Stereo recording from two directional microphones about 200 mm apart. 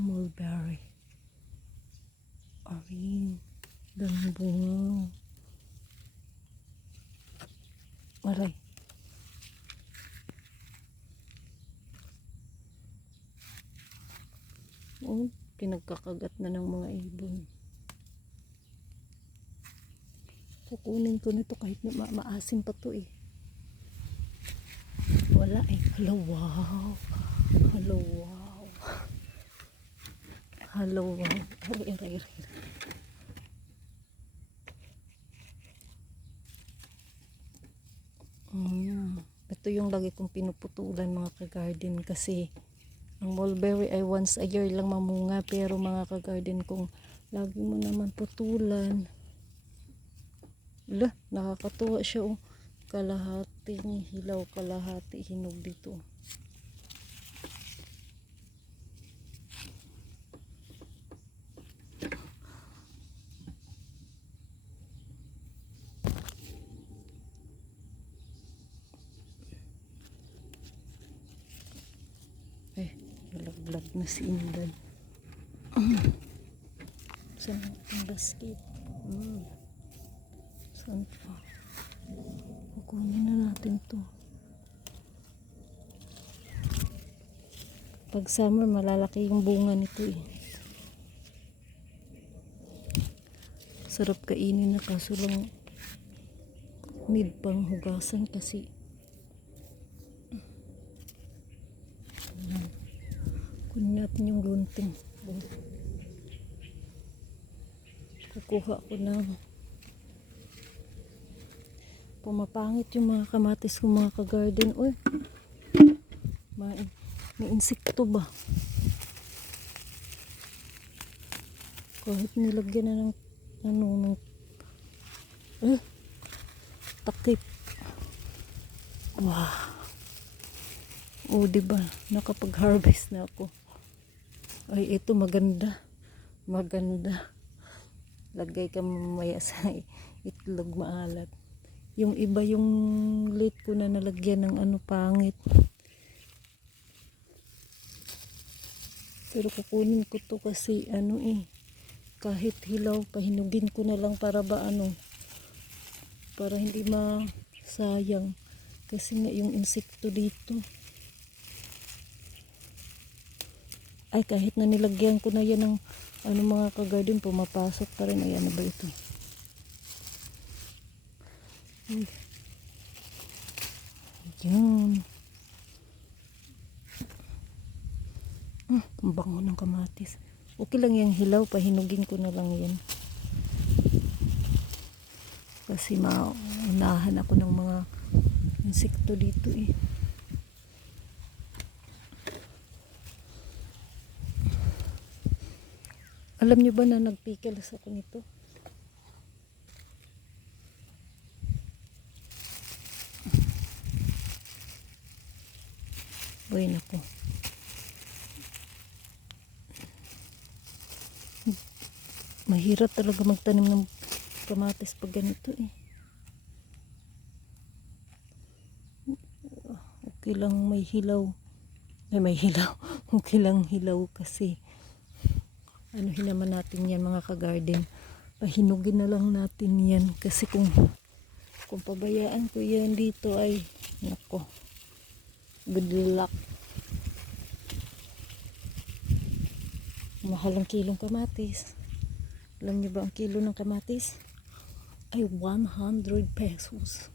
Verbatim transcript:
mulberry. Arin, daming bunga. Aray. Oh, pinagkakagat na ng mga ibon. Kukunin ko nito kahit na ma maasim pa to eh. Wala eh. Hello, wow. Hello, wow. Hello, wow. Aray, aray, aray. Mm. Ito yung lagi kong pinuputulan mga ka-garden kasi ang mulberry ay once a year lang mamunga, pero mga ka-garden kung lagi mo naman putulan, lah, nakakatuwa siya oh. Kalahating hilaw, kalahati hinog dito. Eh, vlog na si Indan. Saan ang basket? Mm. Saan pa? Kukunin na natin to. Pag summer, malalaki yung bunga nito eh. Sarap kainin na, kaso lang need pang hugasan kasi kunin natin yung gunting. Kukuha ko ng pumapangit yung mga kamatis ko mga ka-garden. Uy, may, may insekto ba? Kahit nilagyan na ng ano, ng eh, takip. Wow. O, diba? Nakapag-harvest na ako. Ay, ito maganda. Maganda. Lagay ka mamaya sa itlog maalat. Yung iba yung late ko na nalagyan ng ano pangit. Pero kukunin ko to kasi ano eh. Kahit hilaw, pahinugin ko na lang para ba ano. Para hindi masayang. Kasi nga yung insekto dito. Ay, kahit na nilagyan ko na yan ng ano mga ka-garden, pumapasok pa rin. Ay, ano ba ito? Ay. Yan. Ah, ang bango ng kamatis. Okay lang yung hilaw, pahinugin ko na lang yan. Kasi maunahan ako ng mga insekto dito eh. Alam nyo ba na nagpickles ako nito? Uy, naku. Mahirap talaga magtanim ng kamatis pag ganito eh. Okay lang may hilaw. Ay, may hilaw. Okay lang hilaw kasi ano hinaman natin yan mga ka-garden. Pahinugin na lang natin yan kasi kung kung pabayaan ko yan dito ay nako. Good luck. Mahal ang kilong kamatis. Alam niyo ba ang kilo ng kamatis? Ay one hundred pesos.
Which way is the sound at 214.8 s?
40° left (ahead or behind).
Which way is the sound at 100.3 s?
35° left (ahead or behind).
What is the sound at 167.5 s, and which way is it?
Speech, 20° left (ahead or behind).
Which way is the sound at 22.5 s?
15° left (ahead or behind).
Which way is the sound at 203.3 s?
55° left (ahead or behind).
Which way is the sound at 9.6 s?
50° right (ahead or behind).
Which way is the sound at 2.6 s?
10° left (ahead or behind).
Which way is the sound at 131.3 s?
55° left (ahead or behind).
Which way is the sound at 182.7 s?
20° left (ahead or behind).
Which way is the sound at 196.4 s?
55° left (ahead or behind).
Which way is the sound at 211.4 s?
20° left (ahead or behind).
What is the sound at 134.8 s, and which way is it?
Speech, 40° left (ahead or behind).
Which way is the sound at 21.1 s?
25° left (ahead or behind).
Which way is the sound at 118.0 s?
25° left (ahead or behind).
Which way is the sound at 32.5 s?
60° right (ahead or behind).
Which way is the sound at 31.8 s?
25° right (ahead or behind).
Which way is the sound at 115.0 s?
55° right (ahead or behind).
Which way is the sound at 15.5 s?
5° left (ahead or behind).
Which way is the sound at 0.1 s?
10° left (ahead or behind).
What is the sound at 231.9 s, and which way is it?
Speech, 40° left (ahead or behind).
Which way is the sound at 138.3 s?
15° left (ahead or behind).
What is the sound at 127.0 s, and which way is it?
Speech, 30° left (ahead or behind).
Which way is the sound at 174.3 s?
20° left (ahead or behind).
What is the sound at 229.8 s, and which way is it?
Speech, 40° left (ahead or behind).